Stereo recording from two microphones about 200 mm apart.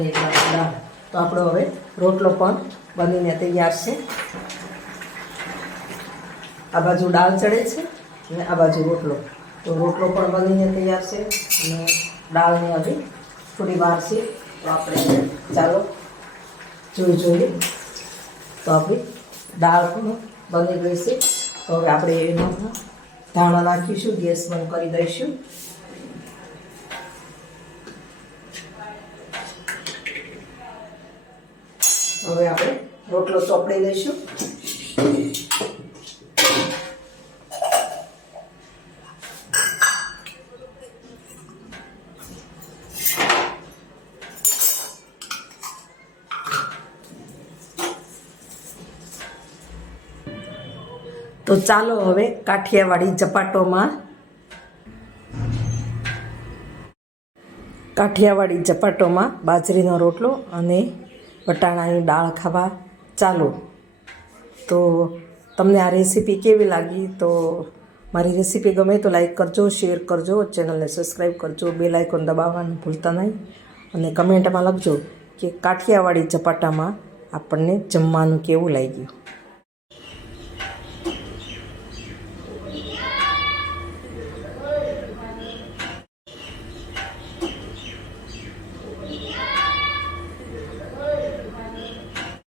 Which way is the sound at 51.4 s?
10° left (ahead or behind).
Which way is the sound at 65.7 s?
15° right (ahead or behind).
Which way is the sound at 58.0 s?
15° right (ahead or behind).